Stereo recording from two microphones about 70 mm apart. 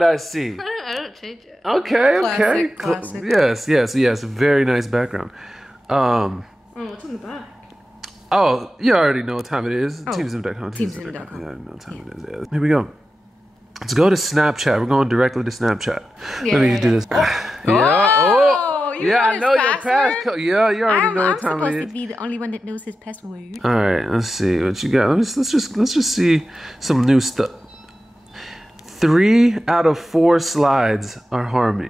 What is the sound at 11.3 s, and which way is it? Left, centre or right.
Speech, centre.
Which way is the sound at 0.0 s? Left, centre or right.
Centre.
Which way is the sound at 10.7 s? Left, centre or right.
Centre.